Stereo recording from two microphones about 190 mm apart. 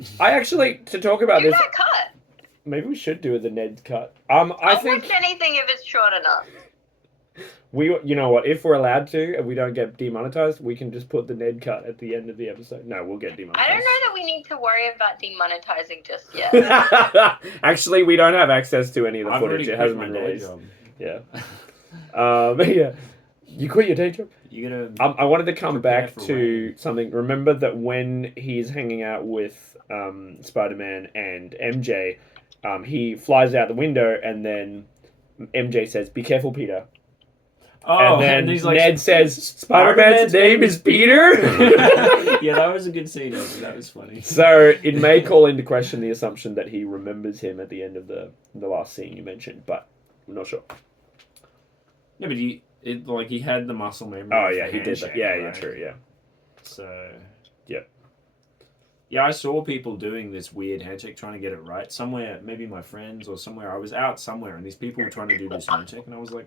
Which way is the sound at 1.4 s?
35° left (ahead or behind).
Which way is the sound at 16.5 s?
10° right (ahead or behind).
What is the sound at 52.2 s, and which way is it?
Speech, 25° left (ahead or behind).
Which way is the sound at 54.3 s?
5° right (ahead or behind).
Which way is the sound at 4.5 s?
35° left (ahead or behind).